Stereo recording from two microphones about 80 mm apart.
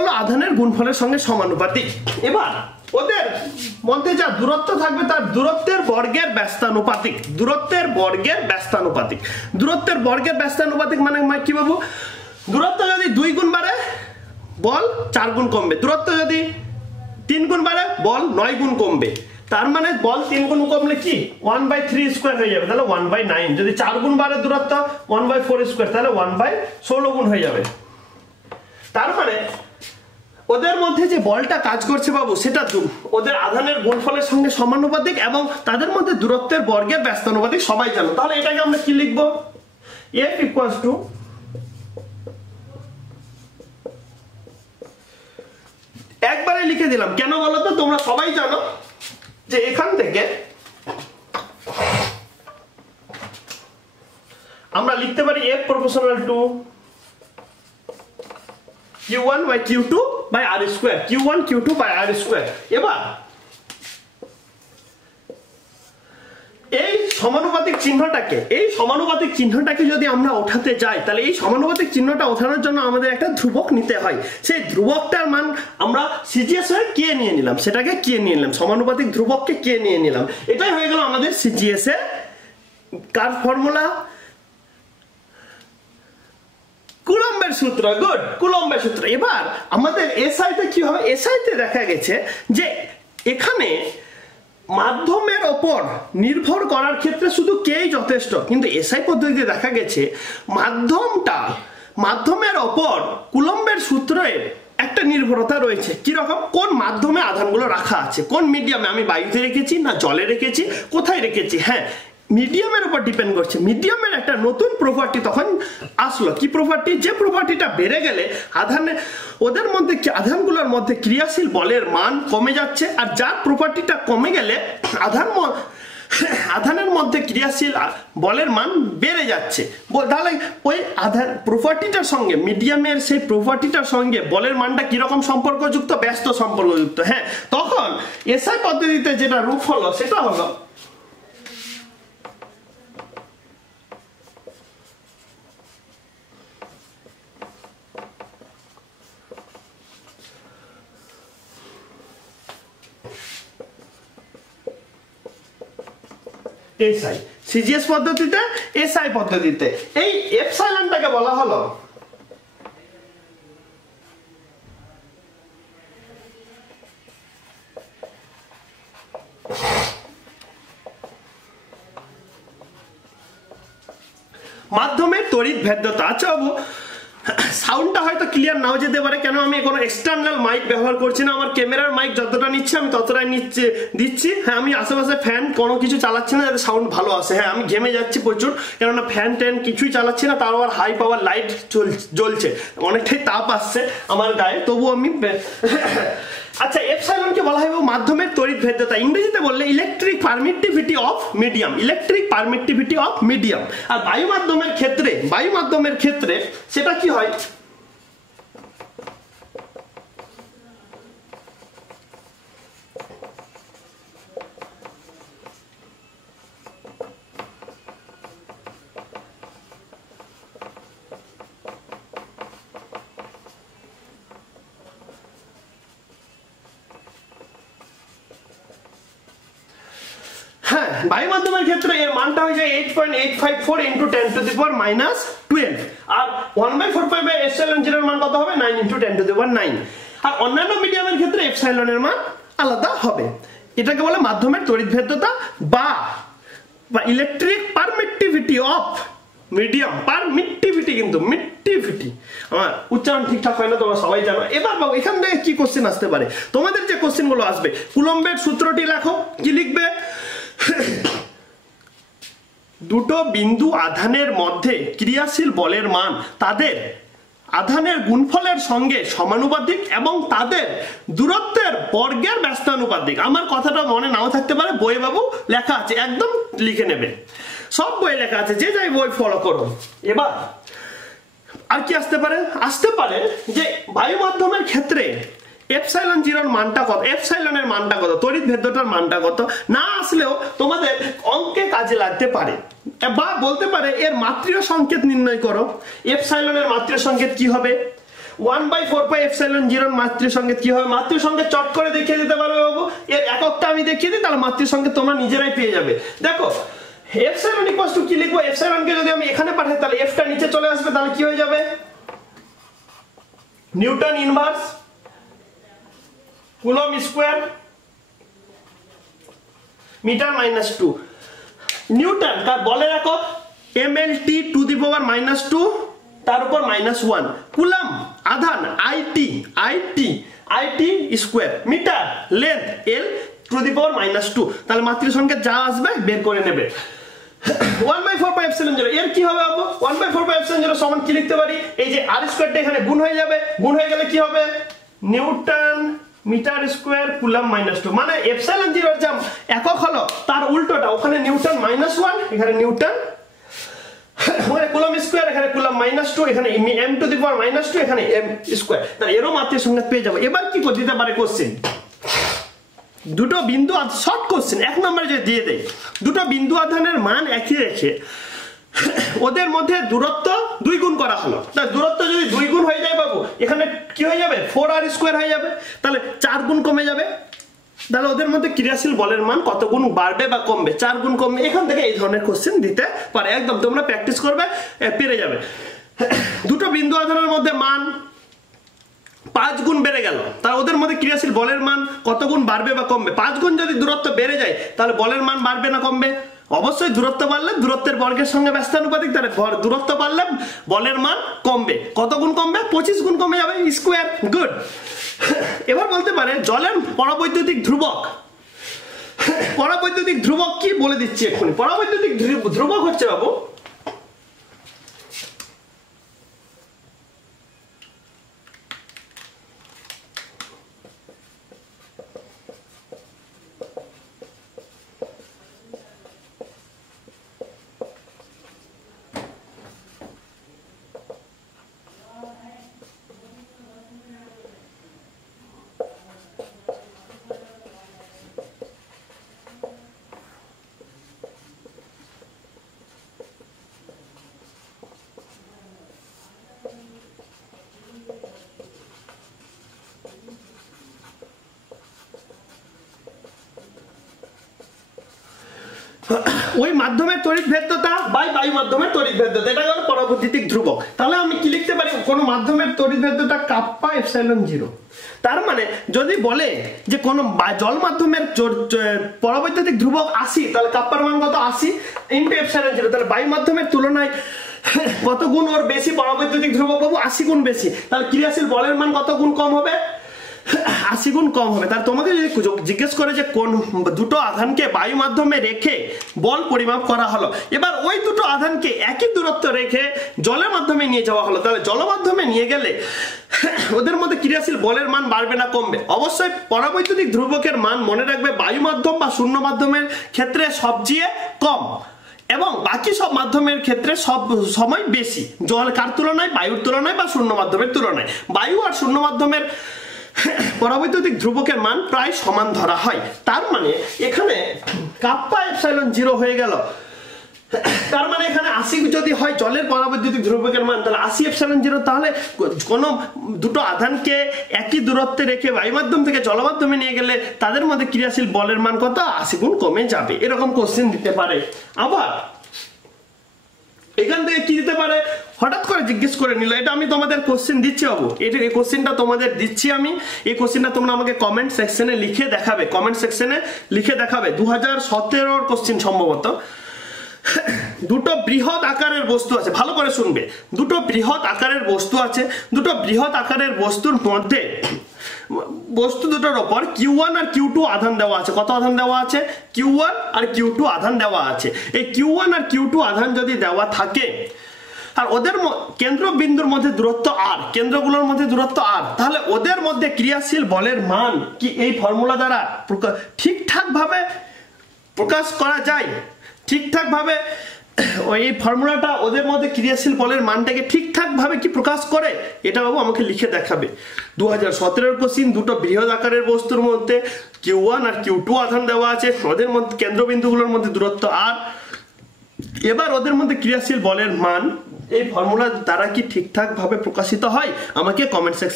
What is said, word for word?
আধানের গুণফলের সঙ্গে সমানুপাতিক। এবার ওদের মধ্যে যা দূরত্ব থাকবে তার দূরত্বের বর্গের ব্যস্তানুপাতিক। দূরত্বের বর্গের ব্যস্তানুপাতিক দূরত্বের বর্গের ব্যস্তানুপাতিক মানে কি বাবু? দূরত্ব যদি দুই গুণ বাড়ে বল চার গুণ কমবে, দূরত্ব যদি তিন গুণ বাড়ে বল নয় গুণ কমবে। তার মানে বল তিন গুণ কমলে কি ওয়ান বাই থ্রি স্কোয়ার হয়ে যাবে, তাহলে ওয়ান বাই নাইন। যদি চার গুণ বাড়ে দূরত্ব ওয়ান বাই ফোর স্কোয়ার, তাহলে ওয়ান বাই ষোলো গুণ হয়ে যাবে। তার মানে ওদের মধ্যে যে বলটা কাজ করছে বাবু সেটা ওদের আধানের গুণফলের সঙ্গে সমানুপাতিক এবং তাদের মধ্যে দূরত্বের বর্গের ব্যস্তানুপাতিক, সবাই জানো। তাহলে এটাকে আমরা কি লিখবো? F equals to একবারে লিখে দিলাম। কেন বলো তো? তোমরা সবাই জানো যে এখান থেকে আমরা লিখতে পারি F proportional to Q one by Q two by R square, Q one Q two by R square। এবার এই সমানুপাতিক চিহ্নটাকে এই সমানুপাতিক চিহ্নটাকে যদি আমরা ওঠাতে যাই তাহলে এই সমানুপাতিক চিহ্নটা ওঠানোর জন্য আমাদের একটা ধ্রুবক নিতে হয়। সেই ধ্রুবকটার মান আমরা সিজিএস হয়ে কে নিয়ে নিলাম, সেটাকে কে নিয়ে নিলাম, সমানুপাতিক ধ্রুবককে কে নিয়ে নিলাম। এটাই হয়ে গেল আমাদের সিজিএস এর কার ফর্মুলা? কুলম্বের সূত্র। গুড, কুলম্বের সূত্র। এবার আমাদের এসআইতে কি হবে? এসআইতে দেখা গেছে যে এখানে মাধ্যমের ওপর নির্ভর করার ক্ষেত্রে শুধু কেই যথেষ্ট, কিন্তু এসআই পদ্ধতিতে দেখা গেছে মাধ্যমটা মাধ্যমের ওপর কুলম্বের সূত্রের একটা নির্ভরতা রয়েছে। কিরকম? কোন মাধ্যমে আধানগুলো রাখা আছে, কোন মিডিয়ামে, আমি বায়ুতে রেখেছি না জলে রেখেছি, কোথায় রেখেছি। হ্যাঁ, মিডিয়ামের উপর ডিপেন্ড করছে। মিডিয়ামের একটা নতুন প্রপার্টি তখন আসলো। কি প্রপার্টি? যে প্রপার্টিটা বেড়ে গেলে আধানে ওদের মধ্যে আধানগুলোর মধ্যে ক্রিয়াশীল বলের মান কমে যাচ্ছে, আর যার প্রপার্টিটা কমে গেলে আধান আধানের মধ্যে ক্রিয়াশীল বলের মান বেড়ে যাচ্ছে। তাহলে ওই আধান প্রপার্টিটার সঙ্গে মিডিয়ামের সেই প্রপার্টিটার সঙ্গে বলের মানটা কিরকম সম্পর্কযুক্ত? ব্যস্ত সম্পর্কযুক্ত। হ্যাঁ, তখন এসআই পদ্ধতিতে যেটা রূপ হলো সেটা হলো এসআই। সিজিএস পদ্ধতিতে, এসআই পদ্ধতিতে এই এপসাইলনটাকে বলা হলো মাধ্যমের তড়িৎ ভেদ্যতা। আচ্ছা বাবু, সাউন্ডটা হয়তো ক্লিয়ার নাও যেতে পারে, কেন আমি কোনো এক্সটার্নাল মাইক ব্যবহার করছি না, আমার ক্যামেরার মাইক যতটা নিচ্ছে আমি ততটাই নিচ্ছে দিচ্ছি। হ্যাঁ, আমি আশেপাশে ফ্যান কোনো কিছু চালাচ্ছি না যাতে সাউন্ড ভালো আসে। হ্যাঁ, আমি ঘেমে যাচ্ছি প্রচুর, কেননা ফ্যান ট্যান কিছুই চালাচ্ছি না, তার আবার হাই পাওয়ার লাইট জ্বলছে, অনেকটাই তাপ আসছে আমার গায়ে, তবু আমি আচ্ছা এপসাইলনকে বলা হয় মাধ্যমের তড়িৎ ভেদ্যতা। ইংরেজিতে বললে electric permittivity of medium, electric permittivity of medium. আর বায়ু মাধ্যমের ক্ষেত্রে বায়ু মাধ্যমের ক্ষেত্রে সেটা কি হয়, হ্যাঁ বায়ু মাধ্যমের ক্ষেত্রে এর মানটা হয়ে যায় eight point eight five four into ten to the power minus twelve, R one by four five epsilon জিরোর মান কত হবে, nine into ten to the power nine. আর অন্যান্য মিডিয়ামের ক্ষেত্রে এপসাইলনের মান আলাদা হবে। এটাকে বলে মাধ্যমের তড়িৎ ভেদ্যতা বা বা electric permittivity of medium. Permittivity কিন্তু মিটিভিটি আমার উচ্চারণ ঠিকঠাক হয় না, তোমরা সবাই জানো। এবার বাবু এখান থেকে কি কোশ্চেন আসতে পারে, তোমাদের যে কোশ্চেন গুলো আসবে, কুলম্বের সূত্রটি লেখো। কি লিখবে, দুটো বিন্দু আধানের মধ্যে ক্রিয়াশীল বলের মান তাদের আধানের গুণফলের সঙ্গে সমানুপাতিক এবং তাদের দূরত্বের বর্গের ব্যস্তানুপাতিক। আমার কথাটা মনে নাও থাকতে পারে, বইয়ে বাবু লেখা আছে, একদম লিখে নেবে, সব বইয়ে লেখা আছে, যে যাই বই ফলো করো। এবার আর কি আসতে পারে, আসতে পারে যে বায়ু মাধ্যমের ক্ষেত্রে এপসাইলন জিরোর মানটা কত, এপসাইলনের মানটা কত, তড়িৎ ভেদ্যতার মানটা কত, না আসলেও তোমাদের অঙ্কে কাজে লাগতে পারে। বা বলতে পারে এর মাত্রীয় সংকেত নির্ণয় করো। এপসাইলনের মাত্রীয় সংকেত কি হবে, one by four pi epsilon জিরোর মাত্রীয় সংকেত কি হবে, মাত্রীয় সংকেত চট করে দেখিয়ে দিতে পারবে বাবু। এর এককটা আমি দেখিয়ে দিই, তাহলে মাত্রীয় সংকেত তোমরা নিজেরাই পেয়ে যাবে। দেখো এপসাইলন ইকুয়ালস টু কি লিখবো, এপসাইলনকে যদি আমি এখানে পাঠাই তাহলে এফটা নিচে চলে আসবে, তাহলে কি হয়ে যাবে, Newton inverse coulomb square metre minus two. Newton তার বলের একক M L T to the power minus two তার উপর মাইনাস ওয়ান। কুলাম আধান IT IT IT square. Metre length L to the power minus two. তাহলে মাতৃ সংখ্যা যা আসবে বের করে নেবে। One by four pi epsilon zero এর কি হবে আপু? One by four pi epsilon zero সমান কি লিখতে পারি? এই যে আর স্কোয়ারটা এখানে গুণ হয়ে যাবে, গুণ হয়ে গেলে কি হবে? Newton metre square column minus two. মানে এপসিলন জিরোর যা একক হলো তার উল্টোটা, ওখানে নিউটন মাইনাস ওয়ান, এখানে নিউটন, ওখানে কুলাম স্কোয়ার, এখানে কুলাম মাইনাস টু, এখানে M to the power minus two, এখানে এম স্কোয়ার। তাহলে এরও মাত্রা সংখ্যা পেয়ে যাবো। এবার কি করে দিতে পারে কোশ্চেন? দুটো বিন্দু শর্ট কোশ্চেন এক নম্বরে যে দিয়ে দেয়, দুটো বিন্দু আধানের মান একই রেখে ওদের মধ্যে দূরত্ব দুই গুণ করা হলো। তাহলে দূরত্ব যদি দুই গুণ হয়ে যায় বাবু, এখানে কি হয়ে যাবে? ফোর আর স্কোয়ার হয়ে যাবে। তাহলে চার গুণ কমে যাবে। তাহলে ওদের মধ্যে ক্রিয়াশীল বলের মান কত গুণ বাড়বে বা কমবে? চার গুণ কমবে। এখান থেকে এই ধরনের কোশ্চেন দিতে পারে। একদম তোমরা প্র্যাকটিস করবে, পেরে যাবে। দুটো বিন্দু আধানের মধ্যে মান পাঁচ গুণ বেড়ে গেল, তাহলে ওদের মধ্যে ক্রিয়াশীল বলের মান কত গুণ বাড়বে বা কমবে? পাঁচ গুণ যদি দূরত্ব বেড়ে যায় তাহলে বলের মান বাড়বে না কমবে? অবশ্যই দূরত্ব বাড়লে দূরত্বের বর্গের সঙ্গে ব্যস্তানুপাতিক, তাহলে দূরত্ব বাড়লে বলের মান কমবে। কত গুণ কমবে? পঁচিশ গুণ কমে যাবে স্কোয়ার। গুড। এবার বলতে পারে জলের পরাবৈদ্যুতিক ধ্রুবক। পরাবৈদ্যুতিক ধ্রুবক কি বলে দিচ্ছি এক্ষুনি। পরাবৈদ্যুতিক ধ্রুবক হচ্ছে বাবু ওই মাধ্যমের তড়িৎ ভেদ্যতা বাই বায়ু মাধ্যমের তড়িৎ ভেদ্যতা, এটা হলো পরাবৈদ্যুতিক ধ্রুবক। তাহলে আমি কি লিখতে পারি? কোন মাধ্যমের তড়িৎ ভেদ্যতা কাপ্পা এপসাইলন জিরো। তার মানে যদি বলে যে কোন জল মাধ্যমের পরাবৈদ্যুতিক ধ্রুবক আশি, তাহলে কাপ্পার মান কত? আশি ইন্টু এপসাইলন জিরো। তাহলে বায়ু মাধ্যমের তুলনায় কত গুণ ওর বেশি পরাবৈদ্যুতিক ধ্রুবক পাবো? আশি গুণ বেশি। তাহলে ক্রিয়াশীল বলের মান কত গুণ কম হবে? আশি গুণ কম হবে। তার তোমাকে যদি জিজ্ঞেস করে যে কোন দুটো আধানকে বায়ু মাধ্যমে রেখে বল পরিমাপ করা হলো, এবার ওই দুটো আধানকে একই দূরত্ব রেখে জলের মাধ্যমে নিয়ে যাওয়া হলো, তাহলে জল মাধ্যমে নিয়ে গেলে ওদের মধ্যে ক্রিয়াশীল বলের মান বাড়বে না কমবে? অবশ্যই পরাবৈদ্যুতিক ধ্রুবকের মান মনে রাখবে বায়ু মাধ্যম বা শূন্য মাধ্যমের ক্ষেত্রে সবচেয়ে কম এবং বাকি সব মাধ্যমের ক্ষেত্রে সব সময় বেশি। জল কার তুলনায়? বায়ুর তুলনায় বা শূন্য মাধ্যমের তুলনায়। বায়ু আর শূন্য মাধ্যমের পরাবৈদ্যুতিক ধ্রুবকের মান প্রায় সমান ধরা হয়। তার মানে এখানে কাপ্পা এপসাইলন জিরো হয়ে গেল। তার মানে এখানে আশি যদি হয় জলের পরাবৈদ্যুতিক ধ্রুবকের মান, তাহলে আশি এপসাইলন জিরো। তাহলে কোন দুটো আধানকে একই দূরত্বে রেখে বায়ু মাধ্যম থেকে জল মাধ্যমে নিয়ে গেলে তাদের মধ্যে ক্রিয়াশীল বলের মান কত? আশি গুণ কমে যাবে। এরকম কোশ্চেন দিতে পারে। আবার এখান থেকে কি দিতে পারে? হঠাৎ করে জিজ্ঞেস করে নিল। এটা আমি তোমাদের কোশ্চেন দিচ্ছি বাবু, এটা এই কোশ্চেনটা তোমাদের দিচ্ছি আমি। এই কোশ্চেনটা তোমরা আমাকে কমেন্ট সেকশনে লিখে দেখাবে, কমেন্ট সেকশনে লিখে দেখাবে। দু হাজার সতেরোর কোশ্চেন সম্ভবত। দুটো বৃহৎ আকারের বস্তু আছে, ভালো করে শুনবে। দুটো বৃহৎ আকারের বস্তু আছে, দুটো বৃহৎ আকারের বস্তুর মধ্যে বস্তু দুটোর ওপর কিউ ওয়ান আর কিউ টু আধান দেওয়া আছে। কত আধান দেওয়া আছে? কিউ ওয়ান আর কিউ টু আধান দেওয়া আছে। এই কিউ ওয়ান আর কিউ টু আধান যদি দেওয়া থাকে আর ওদের কেন্দ্র বিন্দুর মধ্যে দূরত্ব আর, কেন্দ্রগুলোর মধ্যে দূরত্ব আর, তাহলে ওদের মধ্যে ক্রিয়াশীল বলের মান কি এই ফর্মুলা দ্বারা ঠিকঠাক ভাবে প্রকাশ করা যায়? ঠিকঠাক ভাবে এই ফর্মুলাটা ওদের মধ্যে ক্রিয়াশীল বলের মানটাকে ঠিকঠাক ভাবে কি প্রকাশ করে? এটা বাবু আমাকে লিখে দেখাবে। দু হাজার সতেরোর কোশ্চেন, দুটো বৃহৎ আকারের বস্তুর মধ্যে কিউ ওয়ান আর কিউ টু আধান দেওয়া আছে, ওদের মধ্যে কেন্দ্রবিন্দুগুলোর মধ্যে দূরত্ব আর, এবার ওদের মধ্যে ক্রিয়াশীল বলের মান এই ফর্মুলা দ্বারা কি ঠিকঠাক ভাবে প্রকাশিত হয়? আমাকে কমেন্ট সেকশন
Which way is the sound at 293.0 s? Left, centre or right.
Left.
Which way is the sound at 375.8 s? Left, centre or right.
Left.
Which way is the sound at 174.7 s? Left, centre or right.
Centre.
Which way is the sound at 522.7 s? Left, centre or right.
Centre.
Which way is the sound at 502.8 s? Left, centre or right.
Centre.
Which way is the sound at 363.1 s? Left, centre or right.
Left.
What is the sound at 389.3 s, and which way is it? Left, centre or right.
A man's voice, centre.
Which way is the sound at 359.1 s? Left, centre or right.
Centre.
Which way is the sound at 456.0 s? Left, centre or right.
Centre.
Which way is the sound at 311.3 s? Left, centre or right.
Centre.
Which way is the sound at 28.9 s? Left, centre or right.
Centre.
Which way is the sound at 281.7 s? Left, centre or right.
Centre.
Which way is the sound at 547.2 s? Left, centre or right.
Centre.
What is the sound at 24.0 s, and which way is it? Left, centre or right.
A man's voice, centre.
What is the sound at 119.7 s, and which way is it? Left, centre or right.
Speech, centre.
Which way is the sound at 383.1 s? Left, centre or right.
Centre.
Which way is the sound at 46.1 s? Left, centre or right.
Centre.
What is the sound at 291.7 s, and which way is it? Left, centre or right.
Speech, centre.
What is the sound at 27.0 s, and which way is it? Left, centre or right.
Speech, centre.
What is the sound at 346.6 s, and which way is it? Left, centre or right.
Speech, centre.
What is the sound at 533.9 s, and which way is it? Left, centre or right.
A man's voice, centre.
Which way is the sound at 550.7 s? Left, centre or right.
Centre.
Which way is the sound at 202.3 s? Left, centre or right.
Left.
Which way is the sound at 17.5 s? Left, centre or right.
Centre.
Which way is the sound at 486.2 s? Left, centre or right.
Centre.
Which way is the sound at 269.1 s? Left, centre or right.
Centre.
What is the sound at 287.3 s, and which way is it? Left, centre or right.
A man's voice, centre.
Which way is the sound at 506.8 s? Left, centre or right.
Centre.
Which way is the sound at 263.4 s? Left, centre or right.
Centre.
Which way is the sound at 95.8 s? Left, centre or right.
Left.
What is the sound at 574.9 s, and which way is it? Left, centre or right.
Speech, centre.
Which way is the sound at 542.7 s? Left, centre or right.
Centre.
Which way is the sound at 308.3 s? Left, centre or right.
Centre.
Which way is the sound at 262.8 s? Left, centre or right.
Centre.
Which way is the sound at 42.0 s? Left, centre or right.
Centre.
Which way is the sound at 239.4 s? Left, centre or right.
Centre.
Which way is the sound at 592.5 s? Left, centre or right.
Centre.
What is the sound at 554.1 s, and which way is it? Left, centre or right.
Speech, centre.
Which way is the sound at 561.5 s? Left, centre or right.
Centre.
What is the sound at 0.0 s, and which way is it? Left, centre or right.
A man's voice, centre.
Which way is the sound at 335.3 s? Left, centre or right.
Centre.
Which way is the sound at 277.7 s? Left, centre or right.
Centre.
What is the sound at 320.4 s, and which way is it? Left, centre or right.
A man's voice, centre.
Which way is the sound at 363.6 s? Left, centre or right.
Centre.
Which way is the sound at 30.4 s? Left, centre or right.
Centre.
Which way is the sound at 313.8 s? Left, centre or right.
Centre.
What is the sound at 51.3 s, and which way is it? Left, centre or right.
Rub, centre.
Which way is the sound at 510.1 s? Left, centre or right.
Centre.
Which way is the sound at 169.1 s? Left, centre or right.
Left.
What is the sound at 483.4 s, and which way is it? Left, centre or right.
Speech, centre.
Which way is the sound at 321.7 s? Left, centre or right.
Centre.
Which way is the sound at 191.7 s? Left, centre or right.
Centre.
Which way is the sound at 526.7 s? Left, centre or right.
Centre.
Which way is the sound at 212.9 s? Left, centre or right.
Centre.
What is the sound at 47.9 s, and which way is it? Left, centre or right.
Speech, centre.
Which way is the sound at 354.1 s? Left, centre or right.
Centre.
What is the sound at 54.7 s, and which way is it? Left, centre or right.
Speech, centre.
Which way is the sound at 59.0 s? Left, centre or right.
Centre.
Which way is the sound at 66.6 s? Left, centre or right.
Centre.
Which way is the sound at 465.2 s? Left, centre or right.
Centre.